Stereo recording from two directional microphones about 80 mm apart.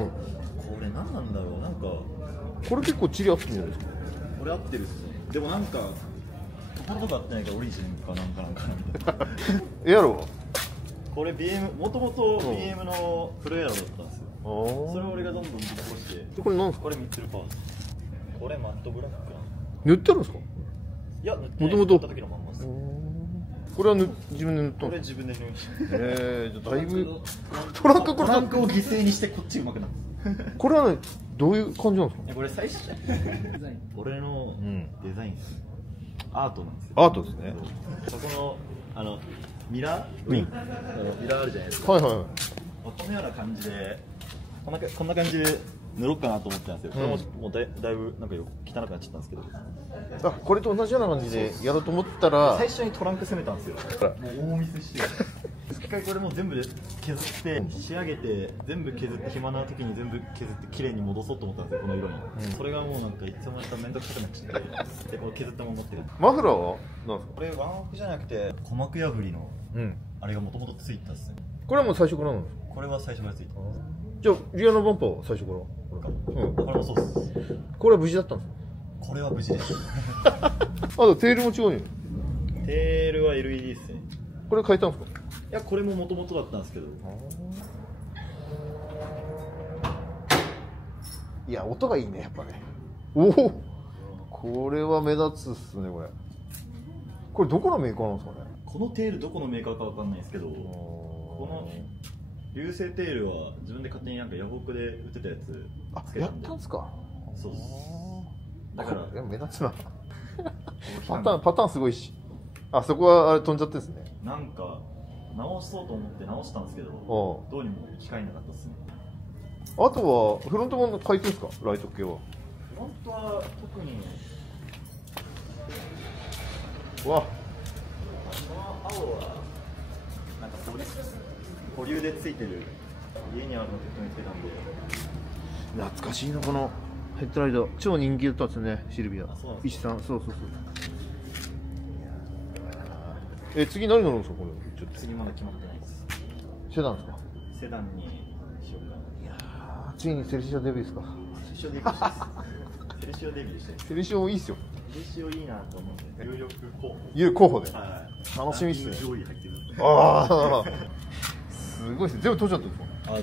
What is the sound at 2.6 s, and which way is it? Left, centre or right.
Speech, centre.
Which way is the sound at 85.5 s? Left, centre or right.
Centre.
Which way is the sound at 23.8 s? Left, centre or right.
Centre.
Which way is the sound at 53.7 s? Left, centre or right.
Centre.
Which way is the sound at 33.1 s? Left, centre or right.
Right.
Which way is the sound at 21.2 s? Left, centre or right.
Right.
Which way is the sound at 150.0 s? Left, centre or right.
Centre.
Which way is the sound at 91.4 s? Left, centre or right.
Centre.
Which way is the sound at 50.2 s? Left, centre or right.
Centre.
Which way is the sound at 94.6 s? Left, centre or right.
Centre.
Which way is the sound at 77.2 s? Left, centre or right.
Centre.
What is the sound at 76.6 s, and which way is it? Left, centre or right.
Speech, right.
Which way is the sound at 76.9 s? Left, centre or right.
Centre.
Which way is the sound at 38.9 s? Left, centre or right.
Centre.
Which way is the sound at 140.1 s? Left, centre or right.
Centre.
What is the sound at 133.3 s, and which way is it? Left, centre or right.
Speech, left.